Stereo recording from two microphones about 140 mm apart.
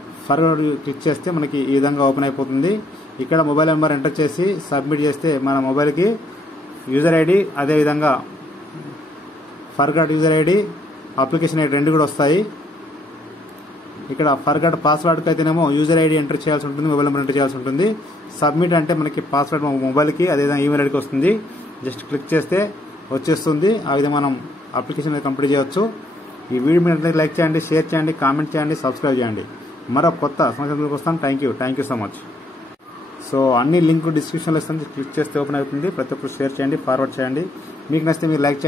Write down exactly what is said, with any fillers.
Forward click చేస్తే మనకి ఈ విధంగా ఓపెన్ అయిపోతుంది. ఇక్కడ మొబైల్ నెంబర్ ఎంటర్ చేసి సబ్మిట్ చేస్తే మన మొబైల్కి యూజర్ ఐడి అదేవిధంగా forgot user ID application ID రెండు కూడా వస్తాయి. ఇక్కడ ఫర్గాట్ పాస్వర్డ్కి అయితేనేమో యూజర్ ఐడి ఎంటర్ చేయాల్సి ఉంటుంది, మొబైల్ నెంబర్ ఎంటర్ చేయాల్సి ఉంటుంది. సబ్మిట్ అంటే మనకి పాస్వర్డ్ మొబైల్కి అదేవిధంగా ఈమెయిల్ ఐడికి వస్తుంది. జస్ట్ క్లిక్ చేస్తే వచ్చేస్తుంది. ఆ విధంగా మనం అప్లికేషన్ కంప్లీట్ చేయవచ్చు. ఈ వీడియో మీరు లైక్ చేయండి, షేర్ చేయండి, కామెంట్ చేయండి, సబ్స్క్రైబ్ చేయండి. మరో కొత్త సమాచారం వస్తాం. Thank you thank you so much. So అన్ని లింక్ డిస్క్రిప్షన్లో ఇస్తుంది, క్లిక్ చేస్తే ఓపెన్ అవుతుంది. ప్రతి ఒక్కరు షేర్ చేయండి, ఫార్వర్డ్ చేయండి. మీకు నచ్చితే మీరు లైక్ చేయండి.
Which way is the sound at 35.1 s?
10° left (ahead or behind).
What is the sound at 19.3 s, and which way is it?
Speech, 25° left (ahead or behind).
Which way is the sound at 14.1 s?
30° left (ahead or behind).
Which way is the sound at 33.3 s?
25° left (ahead or behind).